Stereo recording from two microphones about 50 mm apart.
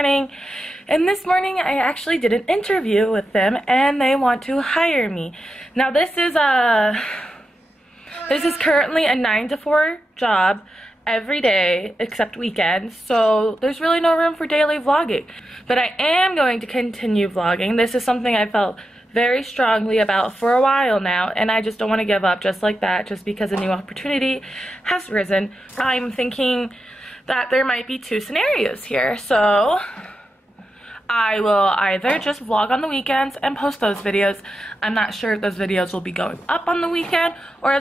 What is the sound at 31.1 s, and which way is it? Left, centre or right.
Speech, centre.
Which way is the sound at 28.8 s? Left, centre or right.
Left.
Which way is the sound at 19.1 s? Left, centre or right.
Centre.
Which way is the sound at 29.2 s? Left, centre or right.
Centre.